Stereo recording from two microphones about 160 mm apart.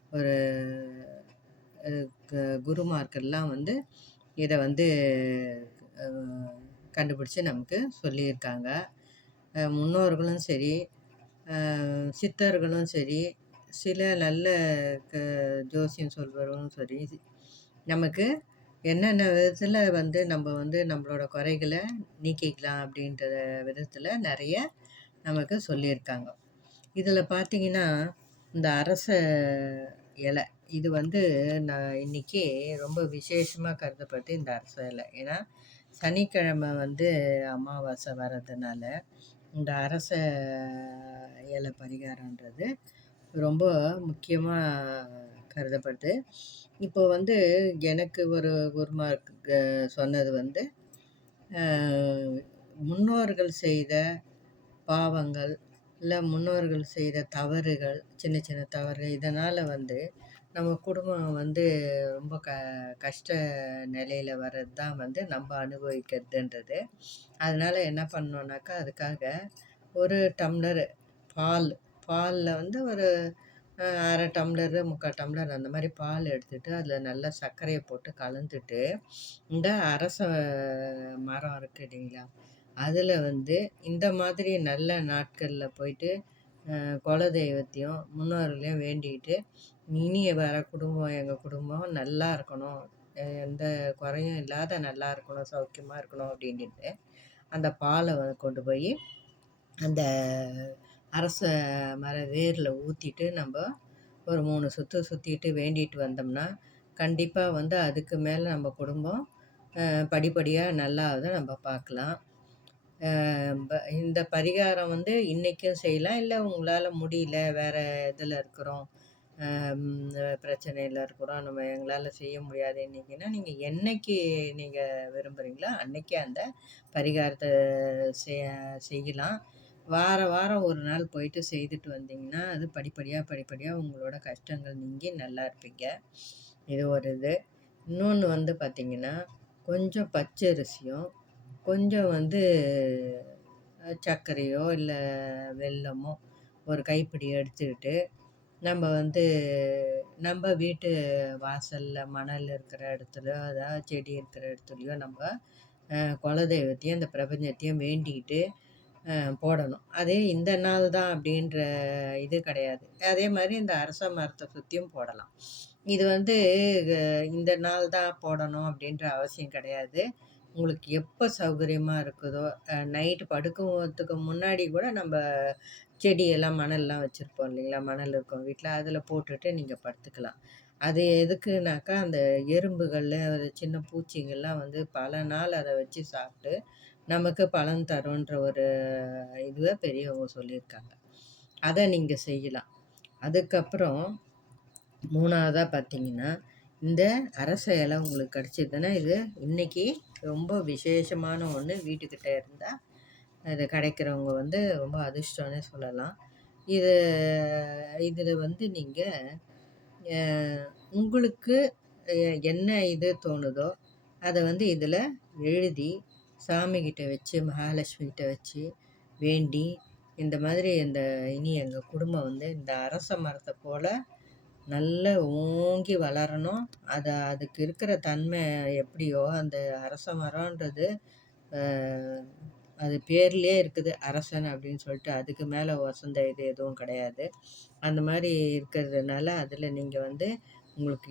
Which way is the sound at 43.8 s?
45° left (ahead or behind).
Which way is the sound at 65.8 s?
50° left (ahead or behind).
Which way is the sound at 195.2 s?
55° left (ahead or behind).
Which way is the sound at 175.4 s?
50° left (ahead or behind).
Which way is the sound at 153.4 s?
50° left (ahead or behind).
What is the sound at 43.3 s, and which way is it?
Speech, 45° left (ahead or behind).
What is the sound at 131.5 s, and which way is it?
Speech, 50° left (ahead or behind).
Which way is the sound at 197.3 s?
50° left (ahead or behind).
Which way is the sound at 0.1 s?
55° left (ahead or behind).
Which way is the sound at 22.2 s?
55° left (ahead or behind).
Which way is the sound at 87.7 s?
55° left (ahead or behind).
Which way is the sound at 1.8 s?
55° left (ahead or behind).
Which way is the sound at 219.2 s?
55° left (ahead or behind).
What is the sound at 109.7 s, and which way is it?
Speech, 50° left (ahead or behind).